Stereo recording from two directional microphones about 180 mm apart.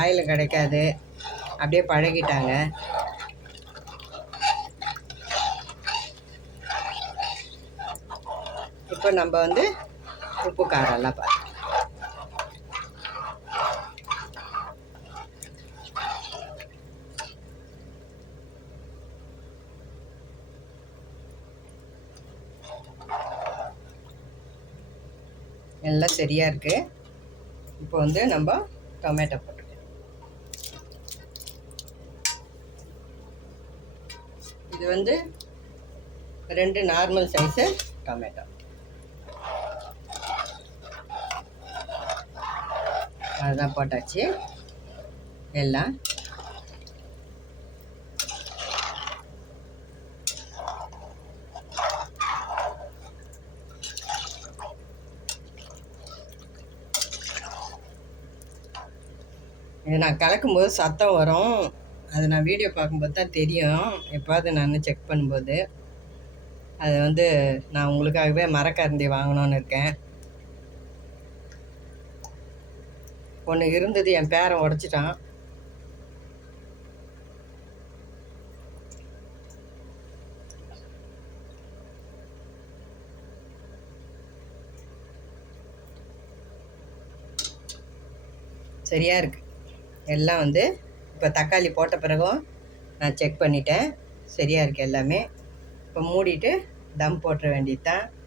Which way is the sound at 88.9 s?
55° right (ahead or behind).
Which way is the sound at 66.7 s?
45° right (ahead or behind).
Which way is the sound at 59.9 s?
45° right (ahead or behind).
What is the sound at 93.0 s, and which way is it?
Speech, 35° right (ahead or behind).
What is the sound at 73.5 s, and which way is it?
Speech, 45° right (ahead or behind).